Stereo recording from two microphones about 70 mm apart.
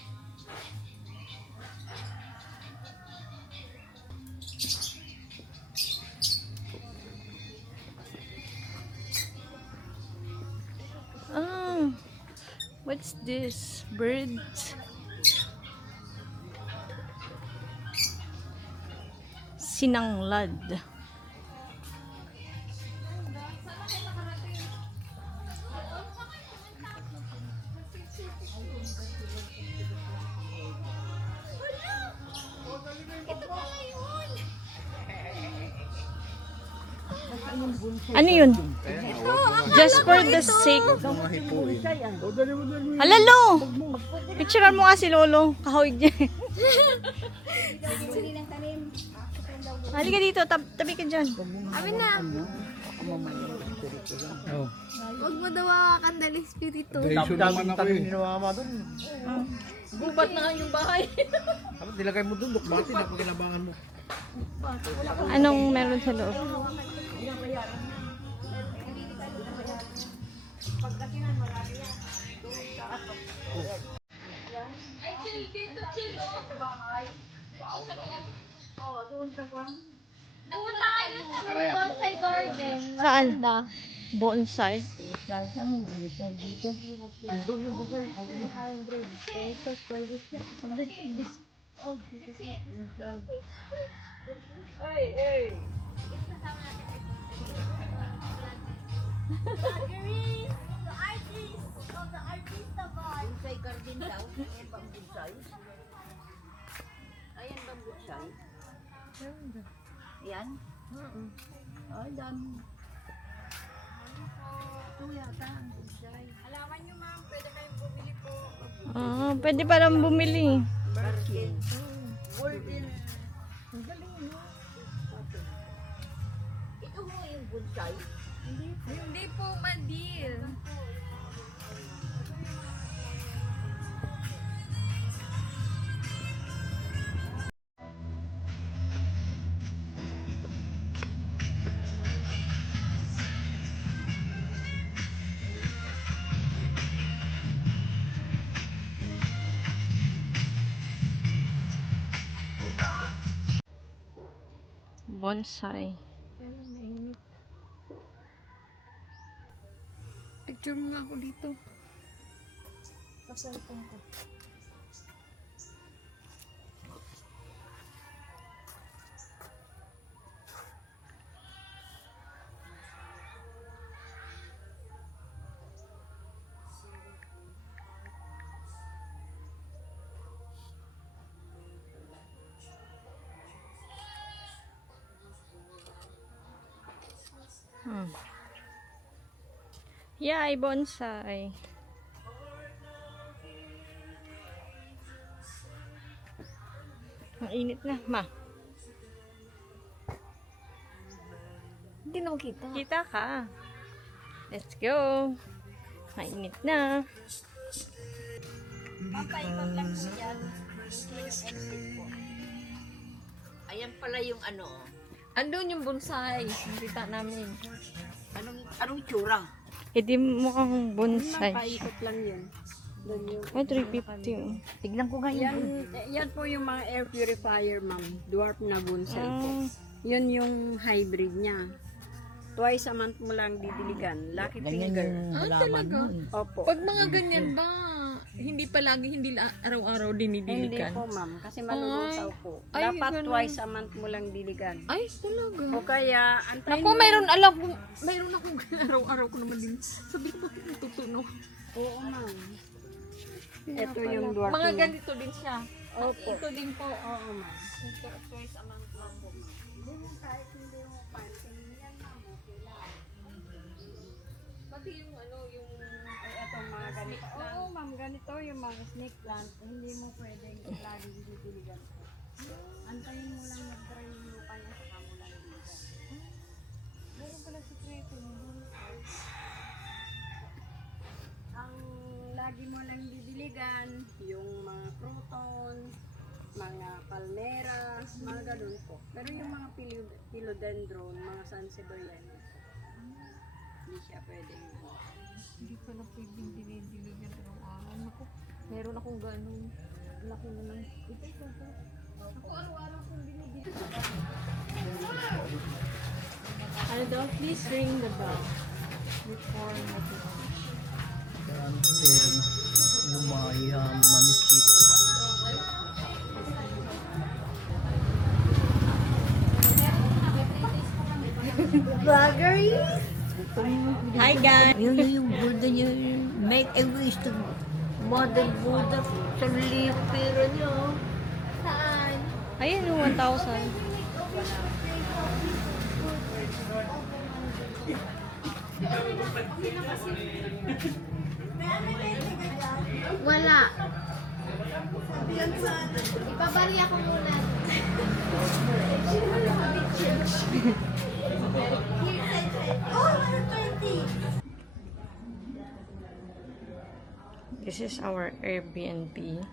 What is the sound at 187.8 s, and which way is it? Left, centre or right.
Speech, centre.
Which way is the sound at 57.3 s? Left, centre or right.
Centre.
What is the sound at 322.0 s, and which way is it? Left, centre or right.
A woman's voice, left.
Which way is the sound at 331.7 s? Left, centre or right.
Left.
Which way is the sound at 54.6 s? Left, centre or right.
Left.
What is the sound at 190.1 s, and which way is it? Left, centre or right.
A woman's voice, centre.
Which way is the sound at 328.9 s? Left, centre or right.
Left.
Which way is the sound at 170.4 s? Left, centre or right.
Left.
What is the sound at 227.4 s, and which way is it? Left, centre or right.
A woman's voice, left.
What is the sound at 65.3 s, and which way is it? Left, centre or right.
A man's voice, centre.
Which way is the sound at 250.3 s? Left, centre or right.
Centre.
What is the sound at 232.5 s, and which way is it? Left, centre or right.
Speech, left.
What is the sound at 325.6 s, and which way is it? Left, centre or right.
A woman's voice, left.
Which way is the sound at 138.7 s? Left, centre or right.
Centre.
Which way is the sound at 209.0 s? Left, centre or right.
Right.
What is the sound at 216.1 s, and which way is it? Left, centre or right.
A woman's voice, centre.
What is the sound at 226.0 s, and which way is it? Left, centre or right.
A woman's voice, left.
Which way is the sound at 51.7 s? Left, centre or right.
Left.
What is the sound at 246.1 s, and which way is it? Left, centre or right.
Speech, left.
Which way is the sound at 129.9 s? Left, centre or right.
Left.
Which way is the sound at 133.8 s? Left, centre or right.
Right.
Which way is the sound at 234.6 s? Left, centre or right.
Right.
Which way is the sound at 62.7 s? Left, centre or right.
Left.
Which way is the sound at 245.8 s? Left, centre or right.
Left.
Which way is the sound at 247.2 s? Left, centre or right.
Centre.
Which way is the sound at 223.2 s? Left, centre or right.
Centre.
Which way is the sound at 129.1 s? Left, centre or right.
Left.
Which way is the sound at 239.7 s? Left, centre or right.
Right.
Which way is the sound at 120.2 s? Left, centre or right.
Centre.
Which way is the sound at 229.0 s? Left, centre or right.
Centre.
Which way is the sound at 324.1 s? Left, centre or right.
Right.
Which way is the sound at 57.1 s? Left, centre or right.
Centre.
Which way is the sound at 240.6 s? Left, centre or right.
Centre.